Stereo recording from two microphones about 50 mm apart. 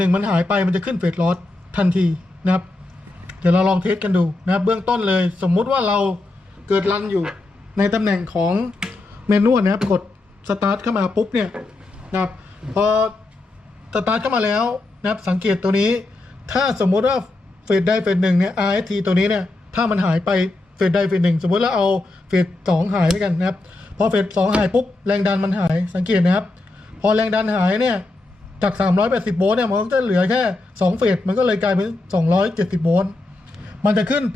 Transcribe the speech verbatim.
หนึ่งมันหายไปมันจะขึ้นเฟสลอสทันทีนะครับเดี๋ยวเราลองเทสกันดูนะครับเบื้องต้นเลยสมมุติว่าเราเกิดรันอยู่ในตำแหน่งของเมนูนะครับกดสตาร์ทเข้ามาปุ๊บเนี่ยนะครับพอสตาร์ทเข้ามาแล้วนะครับสังเกตตัวนี้ถ้าสมมติว่าเฟสใดเฟสหนึ่งเนี่ย อาร์ เอส ที ตัวนี้เนี่ยถ้ามันหายไปเฟสใดเฟสหนึ่งสมมติเราเอาเฟสสองหายไปกันนะครับพอเฟสสองหายปุ๊บแรงดันมันหายสังเกตนะครับพอแรงดันหายเนี่ยจากสามร้อยแปดสิบโวลต์เนี่ยมันก็จะเหลือแค่สองเฟสมันก็เลยกลายเป็นสองร้อยเจ็ดสิบโวลต์มันจะขึ้น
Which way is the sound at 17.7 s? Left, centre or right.
Centre.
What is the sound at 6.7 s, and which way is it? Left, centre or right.
Speech, right.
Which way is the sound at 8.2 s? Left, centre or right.
Right.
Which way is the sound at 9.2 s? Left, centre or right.
Right.